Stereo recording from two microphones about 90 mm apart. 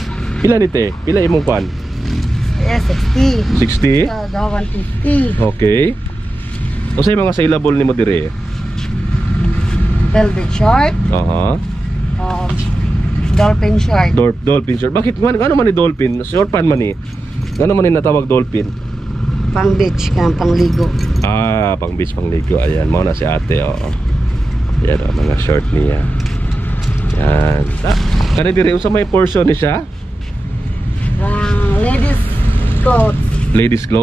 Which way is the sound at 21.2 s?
30° left (ahead or behind).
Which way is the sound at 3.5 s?
30° left (ahead or behind).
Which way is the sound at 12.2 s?
5° left (ahead or behind).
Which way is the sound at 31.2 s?
15° left (ahead or behind).